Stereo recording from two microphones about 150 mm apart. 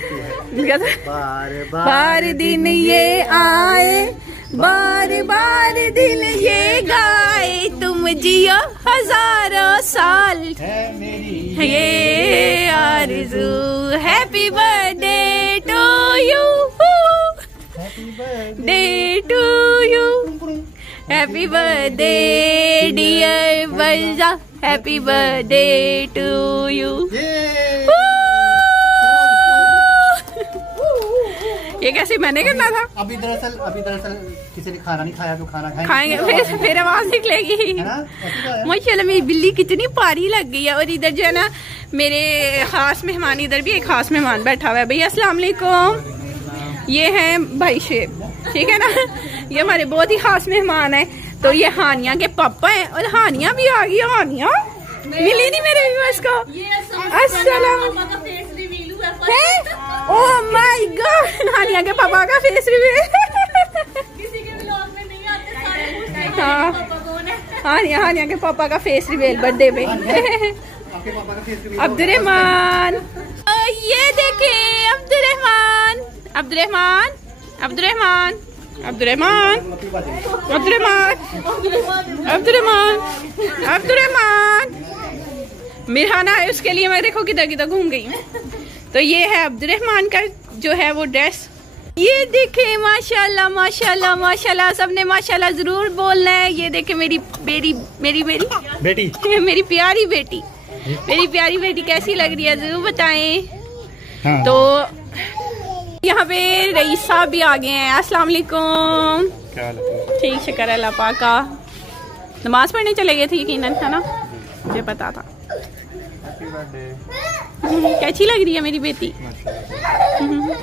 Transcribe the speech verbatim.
बार बार दिन ये आए, बार बार दिन ये गाए, तुम जियो हजारों साल, है मेरी ये आरज़ू। Happy birthday to you, happy birthday to you, happy birthday dear Varsha, happy birthday to you. ये कैसे मैंने करना था? अभी दरअसल अभी दरअसल किसी ने खाना नहीं खाया तो खाना खाएंगे, खाएंगे फिर फिर आवाज निकलेगी माशाल्लाह। मेरी बिल्ली कितनी प्यारी लग गई है। और इधर जो है ना मेरे खास मेहमान, इधर भी एक खास मेहमान बैठा हुआ है। भैया अस्सलाम वालेकुम। ये हैं भाई शेब, ठीक है ना, ये हमारे बहुत ही खास मेहमान है। तो ये हानिया के पापा है और हानिया भी आ गई। हानिया मिली नहीं मेरे व्यूअर्स को। अस्सलाम ओह माय गॉड, हानिया के पापा का फेस रिवील। किसी के व्लॉग में नहीं आते, सारे पूछते हैं पापा कौन है। हानिया हानिया के पापा का फेस रिवील बर्थडे पे। अब्दुर्रहमान, ये देखें Abdurrahman, Abdurrahman, Abdurrahman, Abdurrahman, Abdurrahman, Abdurrahman, Abdurrahman. मिरहाना है, उसके लिए मैं देखो किधर किधर घूम गई। तो ये है अब्दुर्रहमान का जो है वो ड्रेस। ये देखे माशाल्लाह माशाल्लाह माशाल्लाह, सबने माशाल्लाह जरूर बोलना है। ये देखे मेरी बेटी, मेरी मेरी बेटी मेरी प्यारी बेटी, मेरी प्यारी बेटी कैसी लग रही है जरूर बताएं। हाँ। तो यहाँ पे रईस साहब भी आ गए हैं। अस्सलाम वालेकुम। ठीक, शुक्र अल्लाह पाक का। नमाज पढ़ने चले गए थे यकीनन, है ना, मुझे पता था। कैसी लग रही है मेरी बेटी?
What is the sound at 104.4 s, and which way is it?
A woman's voice, 10° left (ahead or behind).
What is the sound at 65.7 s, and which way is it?
Chatter, centre (ahead or behind).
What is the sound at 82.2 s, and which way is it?
Speech, centre (ahead or behind).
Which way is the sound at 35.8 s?
10° left (ahead or behind).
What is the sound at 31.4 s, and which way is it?
Speech, 5° left (ahead or behind).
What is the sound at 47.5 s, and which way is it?
A woman's voice, 10° right (ahead or behind).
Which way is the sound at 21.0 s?
5° right (ahead or behind).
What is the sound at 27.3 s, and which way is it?
Whimper, 90° left.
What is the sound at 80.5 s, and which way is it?
Speech, 5° left (ahead or behind).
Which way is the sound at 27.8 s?
Centre (ahead or behind).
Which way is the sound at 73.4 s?
10° right (ahead or behind).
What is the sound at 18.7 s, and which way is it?
Music, 5° right (ahead or behind).